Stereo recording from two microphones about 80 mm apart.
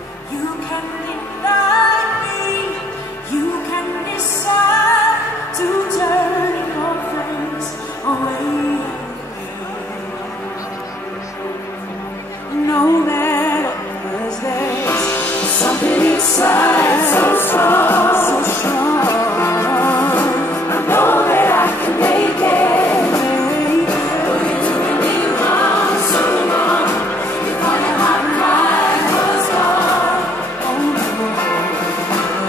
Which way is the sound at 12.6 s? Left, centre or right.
Left.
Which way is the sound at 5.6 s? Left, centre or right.
Left.